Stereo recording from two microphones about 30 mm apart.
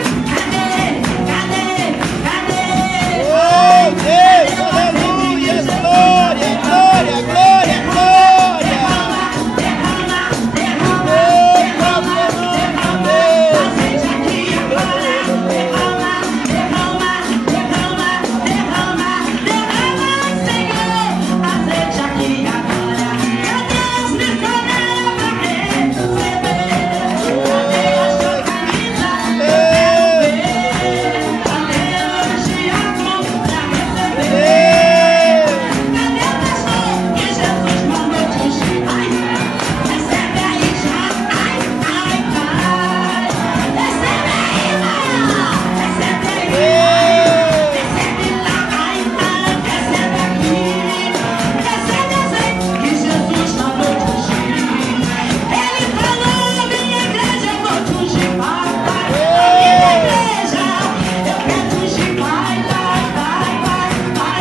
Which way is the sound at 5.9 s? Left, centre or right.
Left.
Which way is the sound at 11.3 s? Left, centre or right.
Left.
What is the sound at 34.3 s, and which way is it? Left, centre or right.
Music, centre.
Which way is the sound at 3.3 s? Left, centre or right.
Centre.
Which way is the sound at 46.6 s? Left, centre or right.
Left.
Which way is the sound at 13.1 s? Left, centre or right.
Left.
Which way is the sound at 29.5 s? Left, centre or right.
Centre.